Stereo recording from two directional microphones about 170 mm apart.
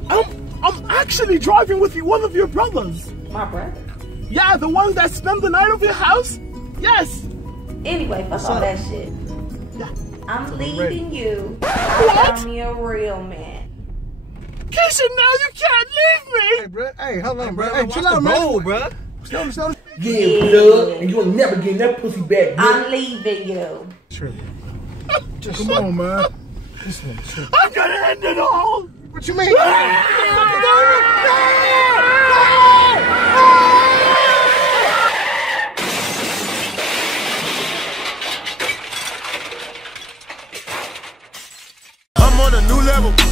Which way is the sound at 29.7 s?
40° right (ahead or behind).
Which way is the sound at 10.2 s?
5° right (ahead or behind).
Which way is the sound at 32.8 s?
Centre (ahead or behind).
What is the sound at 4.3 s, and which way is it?
A man's voice, 25° right (ahead or behind).